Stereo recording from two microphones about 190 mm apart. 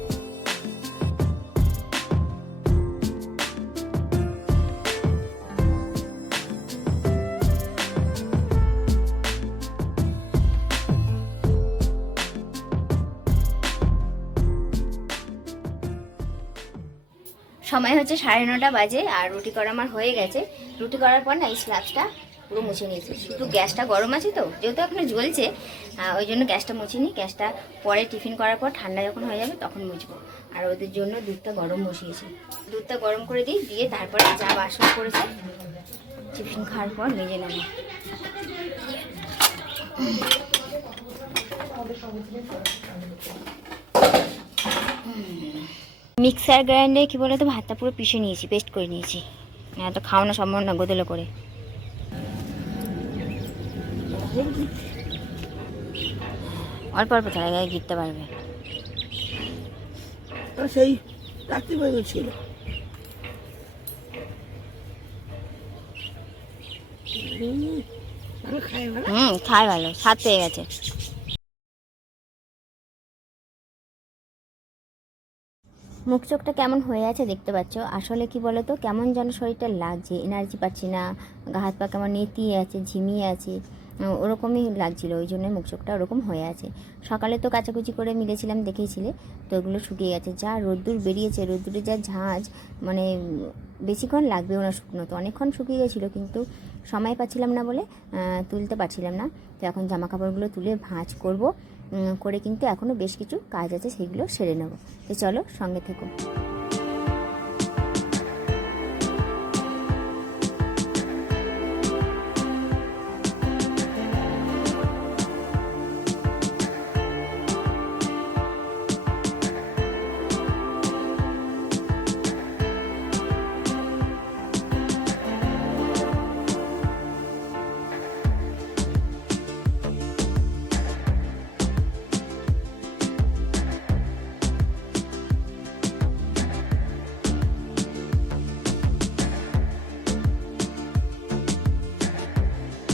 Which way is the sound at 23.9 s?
Centre (ahead or behind).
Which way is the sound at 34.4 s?
10° right (ahead or behind).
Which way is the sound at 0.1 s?
Centre (ahead or behind).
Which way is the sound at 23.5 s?
5° right (ahead or behind).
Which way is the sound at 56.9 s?
10° left (ahead or behind).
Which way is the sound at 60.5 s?
15° right (ahead or behind).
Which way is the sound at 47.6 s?
5° left (ahead or behind).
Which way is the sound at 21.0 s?
20° right (ahead or behind).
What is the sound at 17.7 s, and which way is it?
A woman's voice, 5° left (ahead or behind).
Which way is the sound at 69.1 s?
10° left (ahead or behind).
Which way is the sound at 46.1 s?
5° left (ahead or behind).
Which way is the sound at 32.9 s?
5° right (ahead or behind).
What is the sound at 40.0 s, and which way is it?
Speech, 20° right (ahead or behind).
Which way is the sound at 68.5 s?
35° right (ahead or behind).